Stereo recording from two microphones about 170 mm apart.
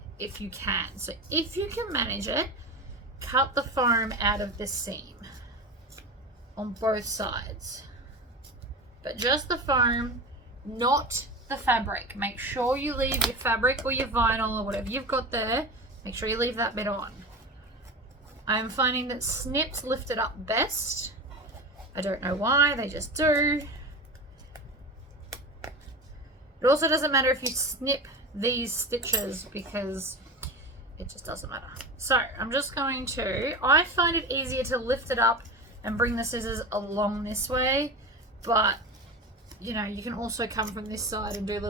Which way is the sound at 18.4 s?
20° right (ahead or behind).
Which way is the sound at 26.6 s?
20° right (ahead or behind).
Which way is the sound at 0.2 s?
15° right (ahead or behind).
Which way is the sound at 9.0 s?
25° right (ahead or behind).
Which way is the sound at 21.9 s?
15° right (ahead or behind).